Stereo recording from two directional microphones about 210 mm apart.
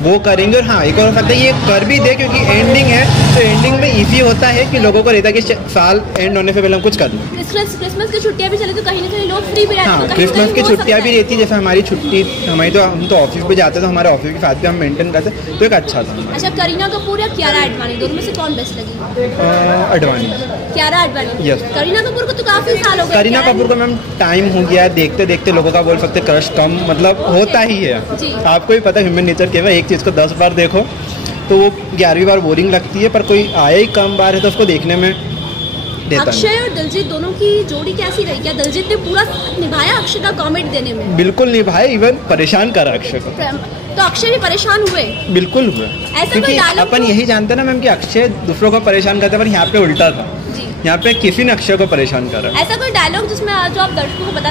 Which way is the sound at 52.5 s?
5° right (ahead or behind).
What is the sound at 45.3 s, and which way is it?
Speech, 40° left (ahead or behind).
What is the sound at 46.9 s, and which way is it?
A man's voice, 45° left (ahead or behind).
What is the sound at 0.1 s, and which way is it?
Speech, 45° left (ahead or behind).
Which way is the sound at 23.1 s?
50° left (ahead or behind).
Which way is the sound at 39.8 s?
5° left (ahead or behind).